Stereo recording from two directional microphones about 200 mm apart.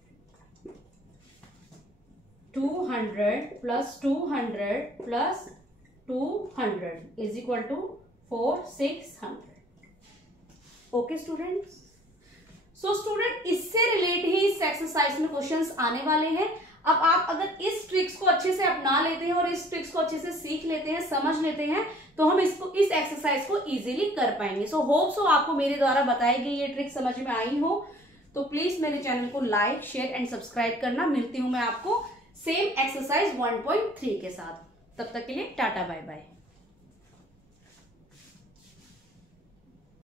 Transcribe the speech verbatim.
two hundred plus two hundred plus two hundred is equal to four six hundred. Okay students, so student इससे relate ही इस exercise में questions आने वाले हैं. अब आप अगर इस ट्रिक्स को अच्छे से अपना लेते हैं और इस ट्रिक्स को अच्छे से सीख लेते हैं, समझ लेते हैं, तो हम इसको इस एक्सरसाइज को इजीली कर पाएंगे. सो होप सो आपको मेरे द्वारा बताई गई ये ट्रिक समझ में आई हो. तो प्लीज मेरे चैनल को लाइक शेयर एंड सब्सक्राइब करना. मिलती हूं मैं आपको same exercise one point three के साथ. तब तक के लिए टाटा बाय बाय.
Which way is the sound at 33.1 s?
15° right (ahead or behind).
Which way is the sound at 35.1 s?
Centre (ahead or behind).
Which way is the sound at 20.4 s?
15° right (ahead or behind).